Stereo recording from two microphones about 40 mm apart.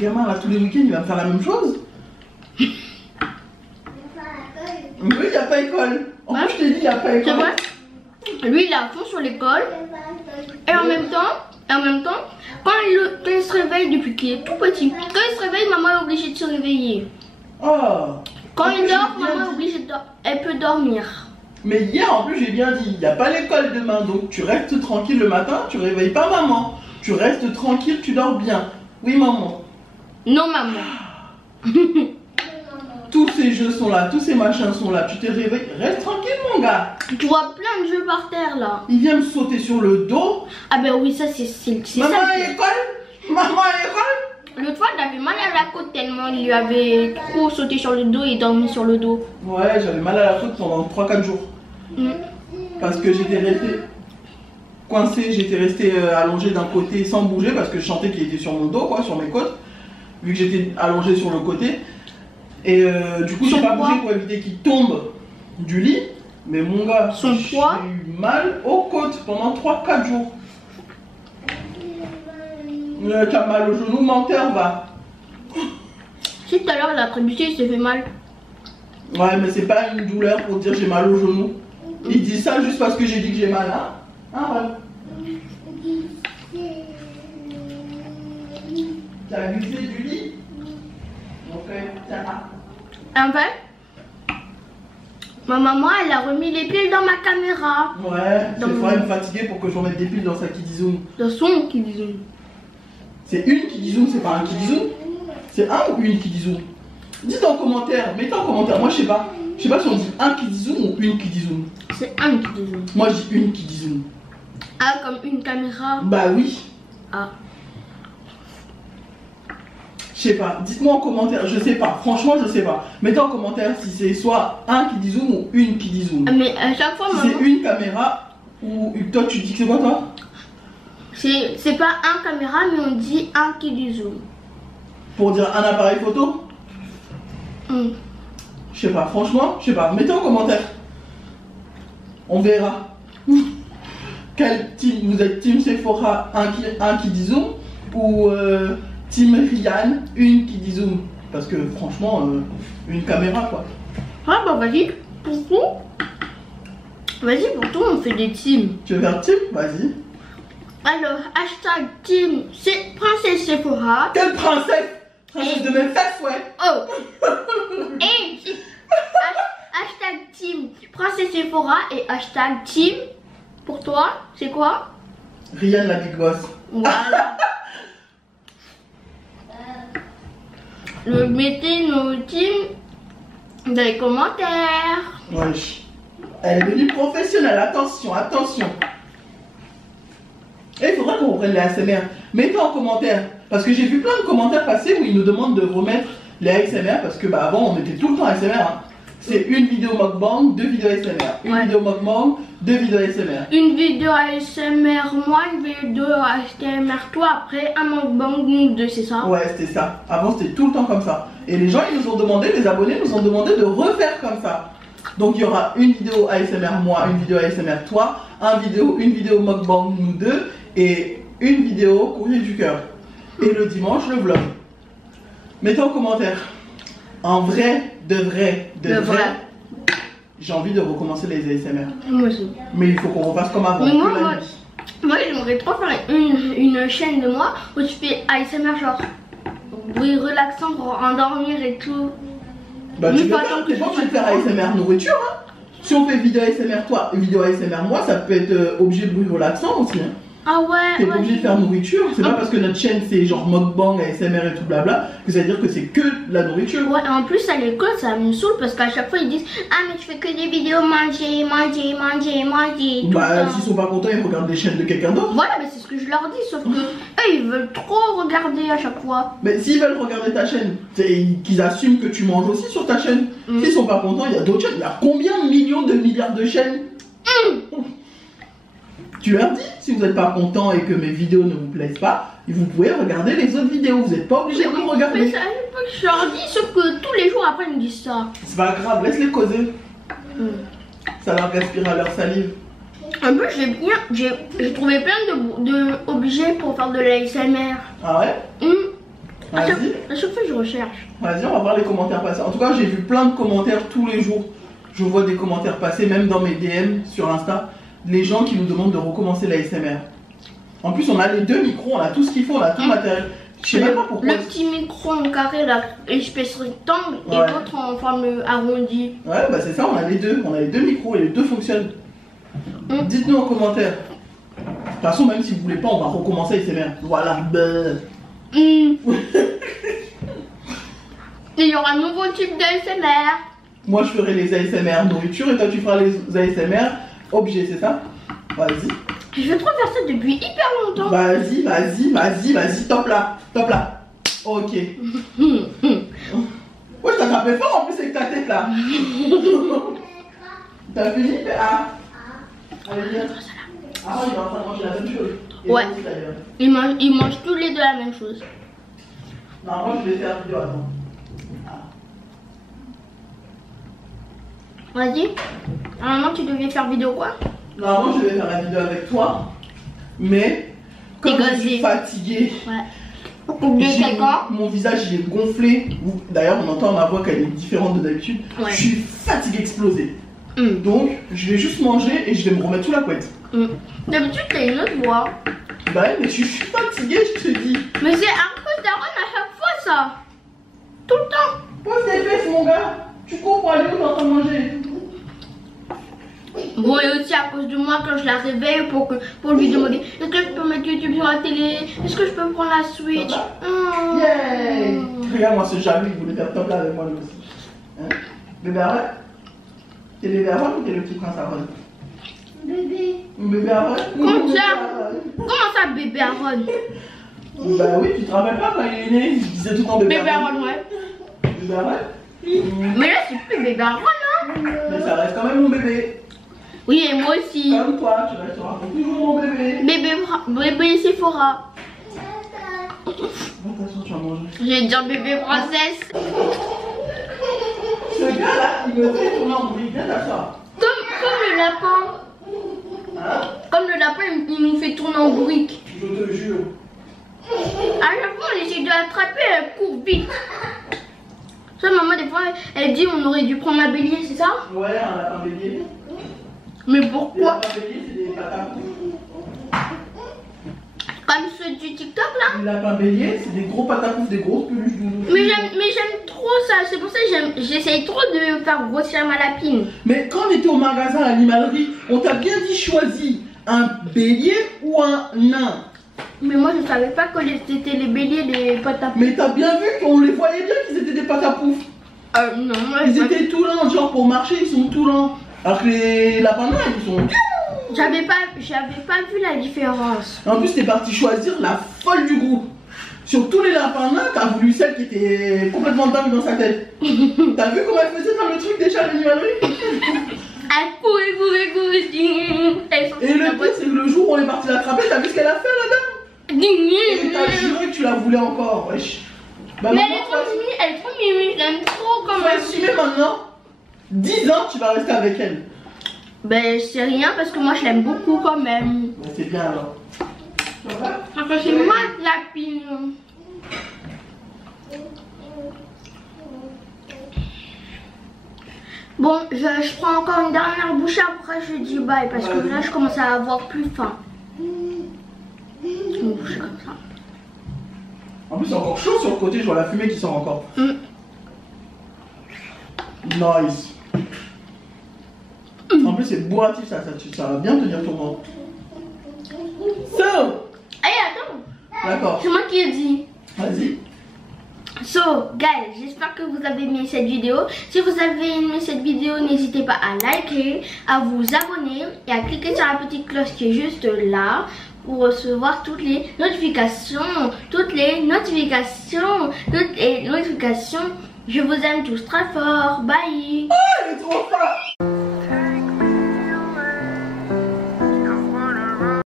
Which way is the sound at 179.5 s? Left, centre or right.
Centre.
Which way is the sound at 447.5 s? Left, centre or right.
Centre.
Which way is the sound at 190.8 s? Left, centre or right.
Centre.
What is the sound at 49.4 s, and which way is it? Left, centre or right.
Speech, centre.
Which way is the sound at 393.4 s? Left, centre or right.
Centre.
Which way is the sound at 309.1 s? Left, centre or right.
Centre.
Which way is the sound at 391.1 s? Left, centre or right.
Centre.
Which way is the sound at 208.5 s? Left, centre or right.
Centre.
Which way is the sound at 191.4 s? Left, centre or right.
Centre.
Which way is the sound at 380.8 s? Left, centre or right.
Centre.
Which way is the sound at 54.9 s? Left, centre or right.
Right.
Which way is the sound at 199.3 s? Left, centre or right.
Right.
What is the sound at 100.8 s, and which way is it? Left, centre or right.
A woman's voice, centre.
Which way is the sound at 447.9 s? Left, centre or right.
Centre.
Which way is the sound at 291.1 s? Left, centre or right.
Centre.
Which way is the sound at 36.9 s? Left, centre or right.
Centre.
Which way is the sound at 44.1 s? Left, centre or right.
Centre.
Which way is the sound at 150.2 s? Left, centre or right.
Right.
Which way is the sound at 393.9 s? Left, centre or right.
Centre.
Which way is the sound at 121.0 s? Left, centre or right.
Right.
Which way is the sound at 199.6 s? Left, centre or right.
Centre.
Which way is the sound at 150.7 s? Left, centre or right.
Centre.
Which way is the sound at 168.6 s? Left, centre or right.
Centre.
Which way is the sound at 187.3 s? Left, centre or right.
Centre.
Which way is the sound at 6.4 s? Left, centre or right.
Centre.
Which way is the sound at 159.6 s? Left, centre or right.
Right.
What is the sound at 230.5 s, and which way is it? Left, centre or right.
A man's voice, centre.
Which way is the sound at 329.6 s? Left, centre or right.
Centre.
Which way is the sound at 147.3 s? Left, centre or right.
Centre.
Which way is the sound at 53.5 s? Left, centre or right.
Centre.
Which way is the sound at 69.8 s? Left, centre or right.
Centre.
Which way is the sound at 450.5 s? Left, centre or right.
Centre.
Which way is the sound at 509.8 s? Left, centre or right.
Centre.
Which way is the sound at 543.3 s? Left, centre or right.
Centre.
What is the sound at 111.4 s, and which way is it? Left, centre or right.
A woman's voice, centre.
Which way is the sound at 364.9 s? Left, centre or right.
Centre.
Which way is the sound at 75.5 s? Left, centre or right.
Right.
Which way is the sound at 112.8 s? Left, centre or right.
Centre.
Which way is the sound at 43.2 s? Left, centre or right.
Centre.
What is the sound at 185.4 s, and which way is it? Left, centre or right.
A man's voice, centre.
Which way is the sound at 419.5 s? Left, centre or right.
Centre.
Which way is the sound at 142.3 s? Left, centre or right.
Right.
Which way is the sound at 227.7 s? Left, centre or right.
Centre.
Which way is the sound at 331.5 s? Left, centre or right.
Centre.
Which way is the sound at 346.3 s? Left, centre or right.
Centre.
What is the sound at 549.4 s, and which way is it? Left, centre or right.
Gargling, centre.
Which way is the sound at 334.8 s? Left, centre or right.
Centre.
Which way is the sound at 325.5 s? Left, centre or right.
Centre.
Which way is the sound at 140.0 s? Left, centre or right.
Centre.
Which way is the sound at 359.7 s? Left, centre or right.
Centre.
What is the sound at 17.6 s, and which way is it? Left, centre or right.
A woman's voice, centre.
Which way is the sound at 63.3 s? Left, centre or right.
Centre.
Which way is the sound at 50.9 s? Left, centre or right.
Centre.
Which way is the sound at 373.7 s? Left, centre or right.
Centre.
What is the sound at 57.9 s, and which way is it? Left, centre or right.
Speech, centre.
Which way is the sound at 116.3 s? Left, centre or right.
Centre.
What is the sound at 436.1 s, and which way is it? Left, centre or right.
Chuckle, centre.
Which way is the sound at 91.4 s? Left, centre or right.
Centre.